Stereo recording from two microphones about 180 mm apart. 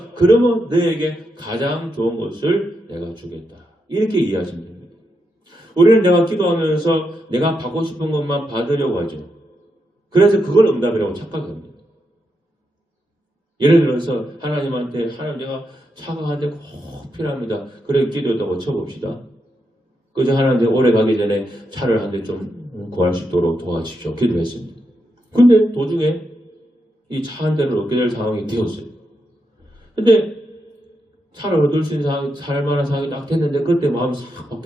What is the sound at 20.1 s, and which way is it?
Speech, 25° right (ahead or behind).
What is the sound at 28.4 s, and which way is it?
Speech, 25° right (ahead or behind).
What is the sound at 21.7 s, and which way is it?
Speech, 25° right (ahead or behind).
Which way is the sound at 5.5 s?
25° right (ahead or behind).